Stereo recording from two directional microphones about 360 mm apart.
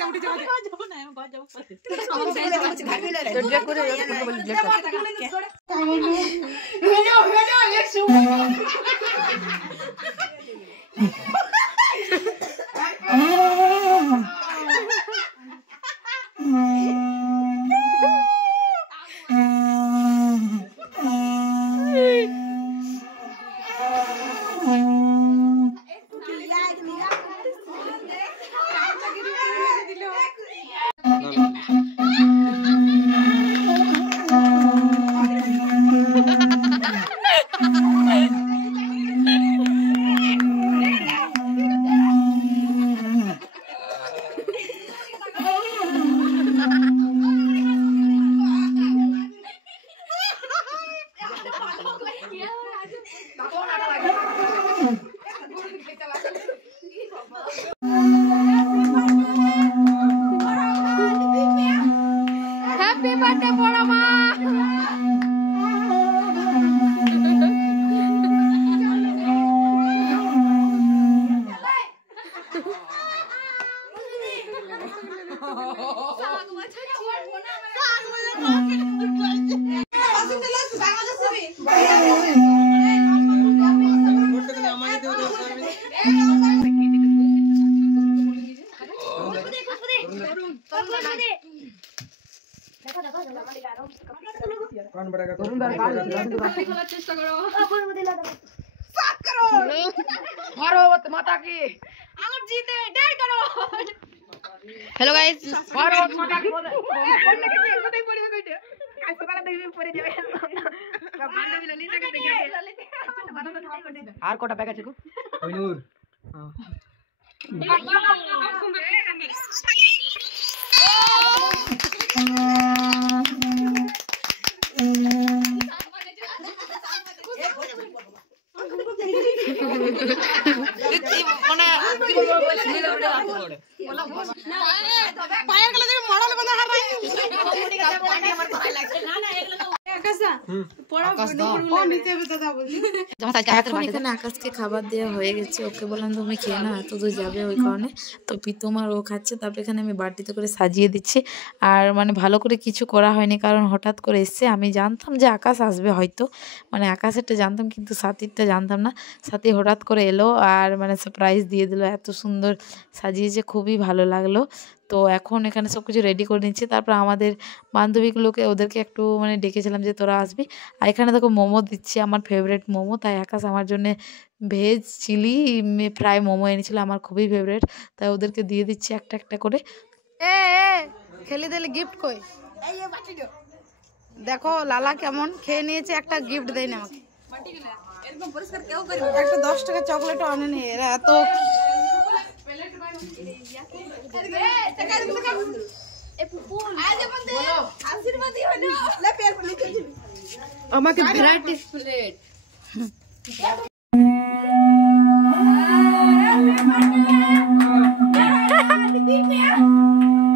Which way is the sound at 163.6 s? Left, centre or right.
Left.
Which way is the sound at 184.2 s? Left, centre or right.
Centre.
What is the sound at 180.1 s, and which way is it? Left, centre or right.
A child's voice, centre.